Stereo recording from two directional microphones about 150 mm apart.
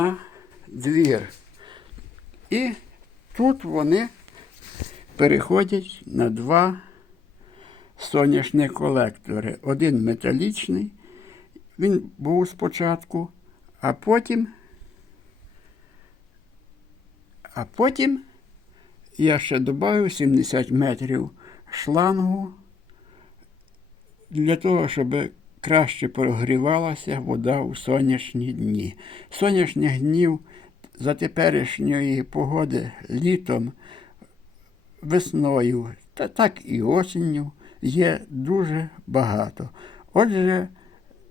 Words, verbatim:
на двір. І тут вони переходять на два сонячні колектори. Один металічний, він був спочатку, а потім, а потім я ще додав сімдесят метрів шлангу для того, щоб краще прогрівалася вода у сонячні дні. Сонячних днів за теперішньої погоди літом, весною, та так і осінню є дуже багато. Отже,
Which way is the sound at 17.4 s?
20° right (ahead or behind).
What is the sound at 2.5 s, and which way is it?
Speech, 45° right (ahead or behind).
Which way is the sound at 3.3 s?
60° right (ahead or behind).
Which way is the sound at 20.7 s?
25° right (ahead or behind).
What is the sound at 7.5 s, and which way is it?
Speech, 35° right (ahead or behind).